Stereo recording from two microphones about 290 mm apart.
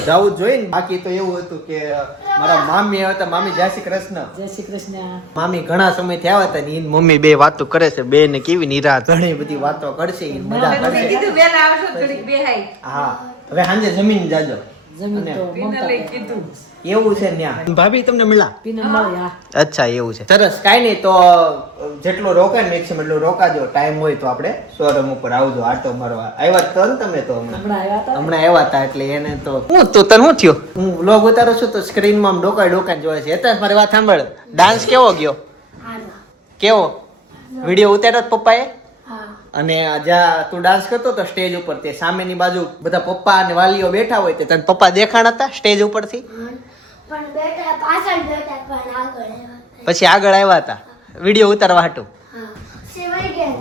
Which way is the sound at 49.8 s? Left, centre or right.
Centre.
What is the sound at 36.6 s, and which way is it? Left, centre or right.
Speech, centre.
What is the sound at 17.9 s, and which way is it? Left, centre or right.
Speech, centre.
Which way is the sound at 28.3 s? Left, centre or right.
Centre.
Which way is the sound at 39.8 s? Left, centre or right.
Centre.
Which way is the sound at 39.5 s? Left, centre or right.
Right.